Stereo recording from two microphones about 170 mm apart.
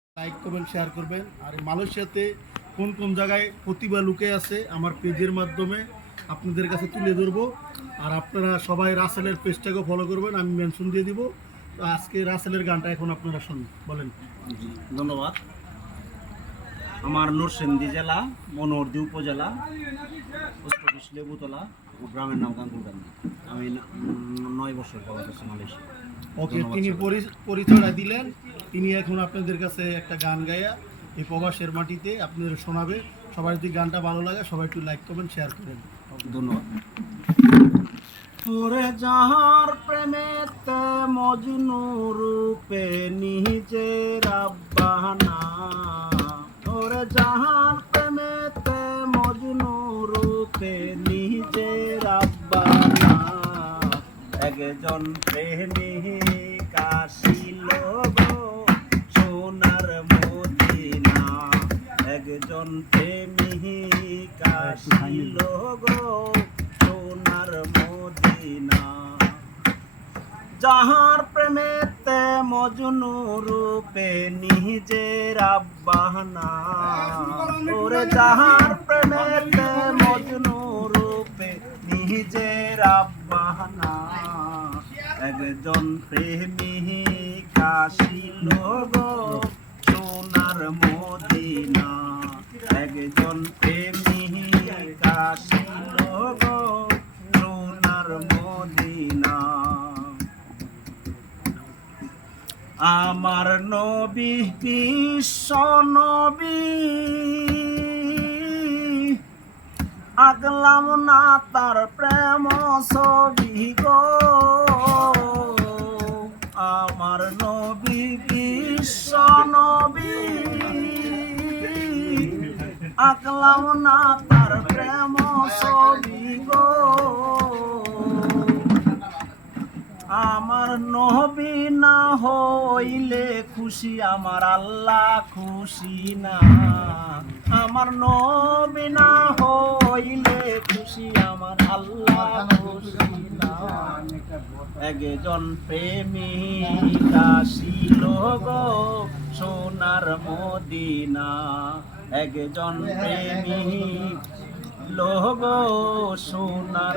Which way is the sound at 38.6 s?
30° right (ahead or behind).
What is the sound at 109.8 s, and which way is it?
Vehicle, 20° right (ahead or behind).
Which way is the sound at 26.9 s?
35° right (ahead or behind).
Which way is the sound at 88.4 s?
30° right (ahead or behind).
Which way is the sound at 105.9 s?
25° right (ahead or behind).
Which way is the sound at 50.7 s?
30° right (ahead or behind).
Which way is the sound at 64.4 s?
30° right (ahead or behind).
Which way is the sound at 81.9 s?
20° right (ahead or behind).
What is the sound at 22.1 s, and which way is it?
Speech, 30° right (ahead or behind).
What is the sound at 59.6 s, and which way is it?
Music, 35° right (ahead or behind).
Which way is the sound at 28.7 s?
35° right (ahead or behind).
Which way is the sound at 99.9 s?
15° right (ahead or behind).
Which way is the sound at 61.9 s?
35° right (ahead or behind).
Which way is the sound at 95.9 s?
30° right (ahead or behind).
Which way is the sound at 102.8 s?
30° right (ahead or behind).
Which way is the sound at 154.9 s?
25° right (ahead or behind).